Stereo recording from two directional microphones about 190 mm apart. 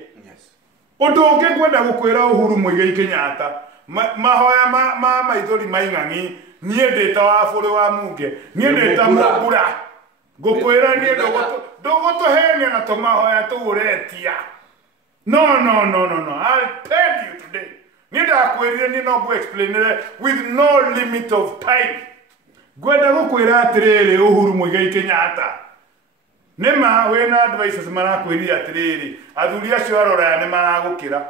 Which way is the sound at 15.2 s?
15° right (ahead or behind).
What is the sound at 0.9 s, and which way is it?
A man's voice, 20° right (ahead or behind).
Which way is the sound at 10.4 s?
15° right (ahead or behind).